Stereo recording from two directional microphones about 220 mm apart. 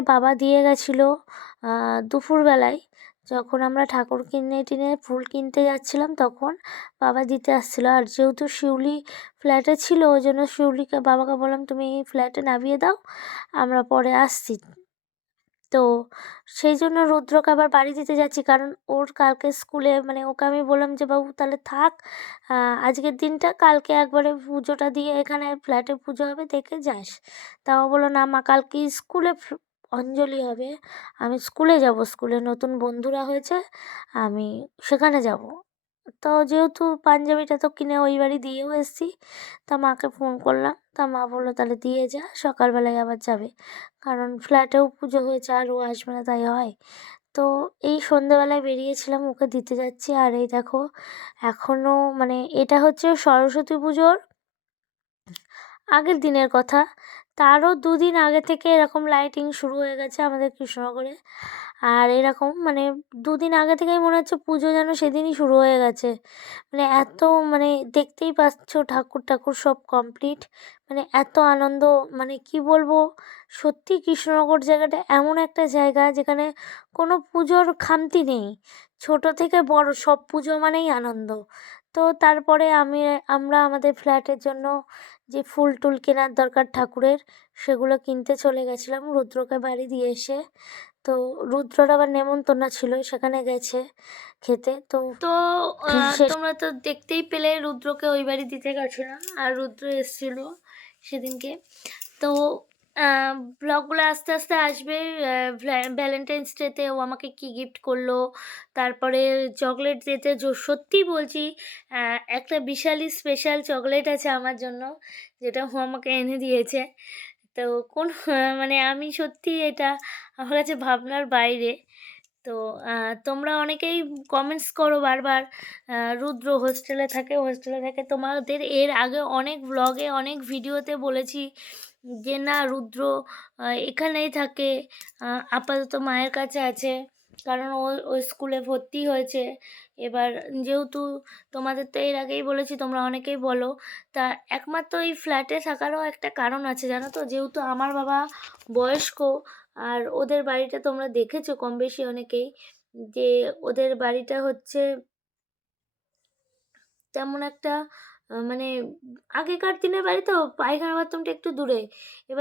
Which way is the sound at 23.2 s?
25° left (ahead or behind).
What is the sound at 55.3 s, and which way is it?
Speech, 25° left (ahead or behind).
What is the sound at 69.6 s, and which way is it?
A woman's voice, 25° left (ahead or behind).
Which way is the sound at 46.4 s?
25° left (ahead or behind).